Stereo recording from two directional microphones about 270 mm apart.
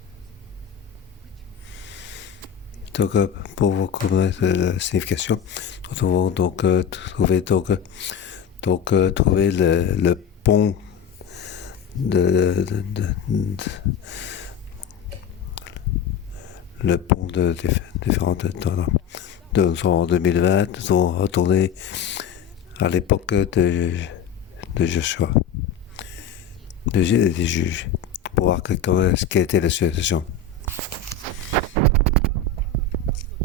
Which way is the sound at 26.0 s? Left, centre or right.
Left.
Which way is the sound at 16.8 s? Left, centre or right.
Left.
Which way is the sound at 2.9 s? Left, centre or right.
Left.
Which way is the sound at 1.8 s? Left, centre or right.
Left.